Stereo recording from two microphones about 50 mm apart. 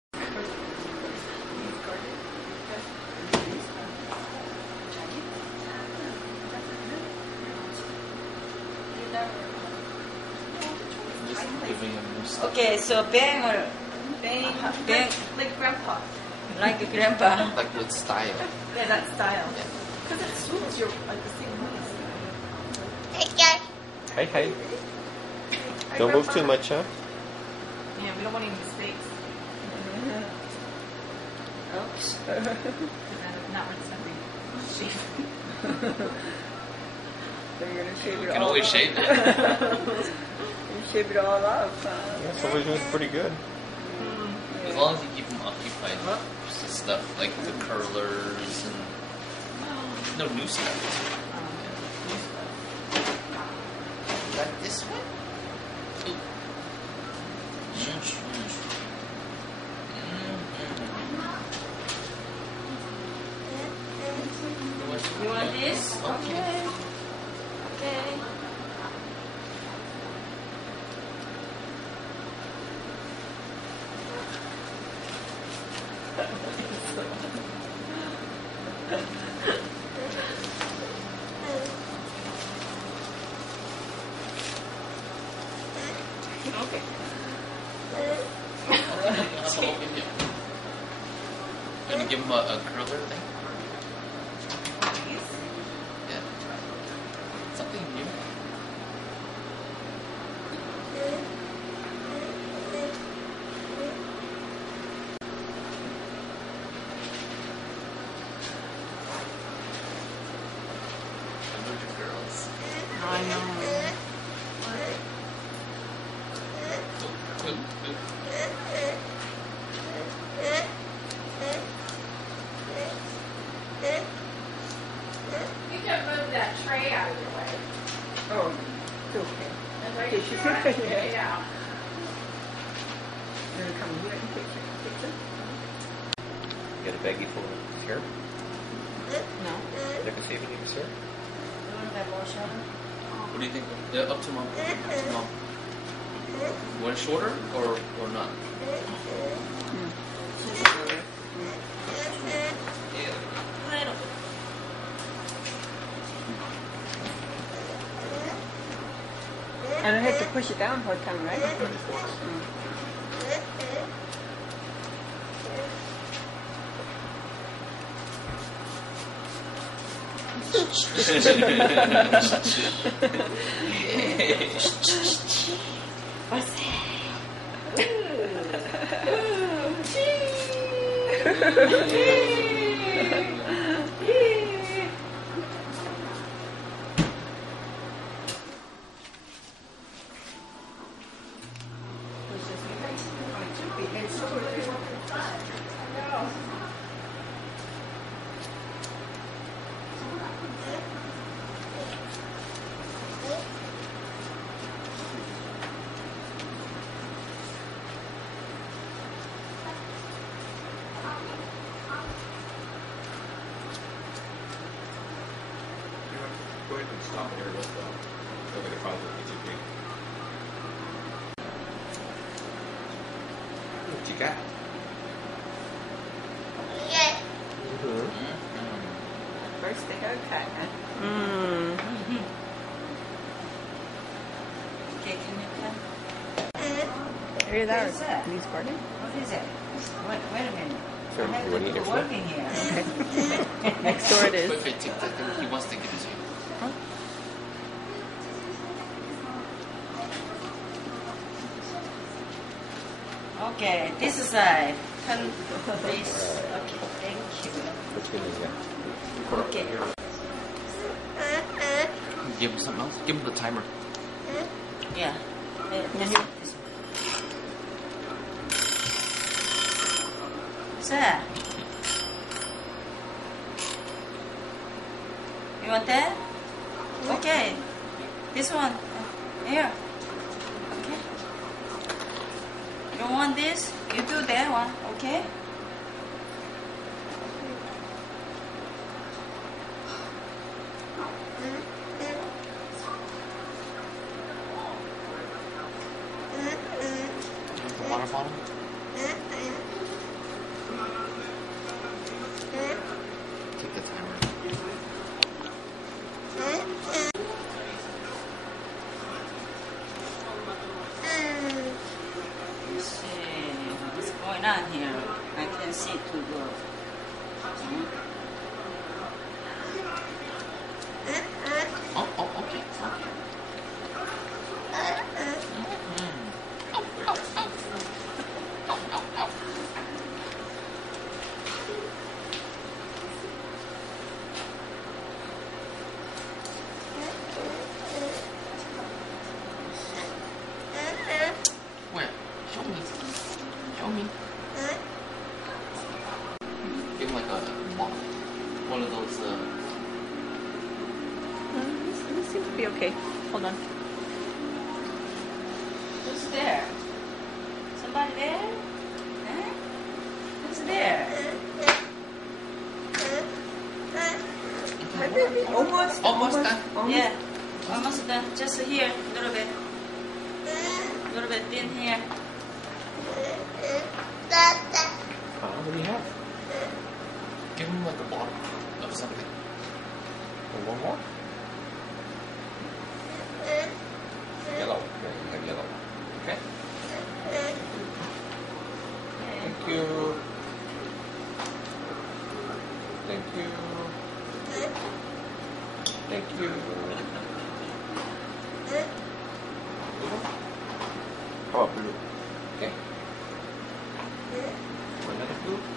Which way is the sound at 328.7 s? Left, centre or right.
Centre.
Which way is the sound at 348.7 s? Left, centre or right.
Centre.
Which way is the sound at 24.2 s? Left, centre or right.
Centre.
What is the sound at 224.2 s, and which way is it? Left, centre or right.
Speech, left.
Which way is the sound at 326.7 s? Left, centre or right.
Centre.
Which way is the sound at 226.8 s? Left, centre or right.
Centre.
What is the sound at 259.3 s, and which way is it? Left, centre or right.
Speech, centre.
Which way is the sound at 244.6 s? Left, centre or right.
Centre.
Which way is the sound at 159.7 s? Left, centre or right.
Centre.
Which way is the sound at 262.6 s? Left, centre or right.
Right.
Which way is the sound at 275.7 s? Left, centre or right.
Centre.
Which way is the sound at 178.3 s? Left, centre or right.
Centre.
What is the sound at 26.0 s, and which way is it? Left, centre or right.
Speech, centre.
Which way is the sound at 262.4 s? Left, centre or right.
Right.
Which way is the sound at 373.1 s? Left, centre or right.
Centre.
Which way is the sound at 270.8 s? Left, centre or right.
Centre.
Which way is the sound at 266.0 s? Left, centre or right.
Left.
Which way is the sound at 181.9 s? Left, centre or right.
Centre.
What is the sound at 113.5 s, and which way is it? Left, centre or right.
Music, centre.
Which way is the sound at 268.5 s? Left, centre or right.
Centre.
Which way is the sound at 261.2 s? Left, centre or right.
Centre.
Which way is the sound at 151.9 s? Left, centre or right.
Centre.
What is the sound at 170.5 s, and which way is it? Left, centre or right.
Speech, centre.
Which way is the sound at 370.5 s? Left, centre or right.
Centre.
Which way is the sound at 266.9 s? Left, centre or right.
Left.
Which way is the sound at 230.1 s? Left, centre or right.
Right.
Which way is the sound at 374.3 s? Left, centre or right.
Centre.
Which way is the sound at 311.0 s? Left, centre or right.
Centre.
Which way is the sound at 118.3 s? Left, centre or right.
Centre.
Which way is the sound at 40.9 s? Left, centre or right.
Right.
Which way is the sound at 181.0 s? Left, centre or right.
Centre.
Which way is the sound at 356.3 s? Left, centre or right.
Centre.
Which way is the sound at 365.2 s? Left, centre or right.
Centre.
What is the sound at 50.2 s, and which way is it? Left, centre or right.
Speech, centre.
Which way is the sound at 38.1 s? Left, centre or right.
Centre.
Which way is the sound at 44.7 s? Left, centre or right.
Centre.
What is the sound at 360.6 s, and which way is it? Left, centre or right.
Clapping, centre.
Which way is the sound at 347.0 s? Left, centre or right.
Centre.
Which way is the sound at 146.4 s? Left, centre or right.
Centre.